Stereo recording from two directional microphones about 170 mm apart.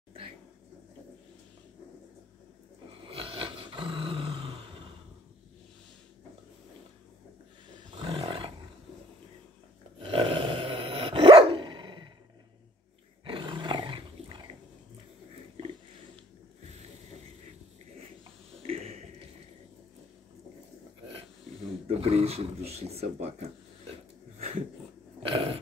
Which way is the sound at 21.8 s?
35° right (ahead or behind).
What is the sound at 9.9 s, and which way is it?
Dog, 30° right (ahead or behind).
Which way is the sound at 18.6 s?
35° right (ahead or behind).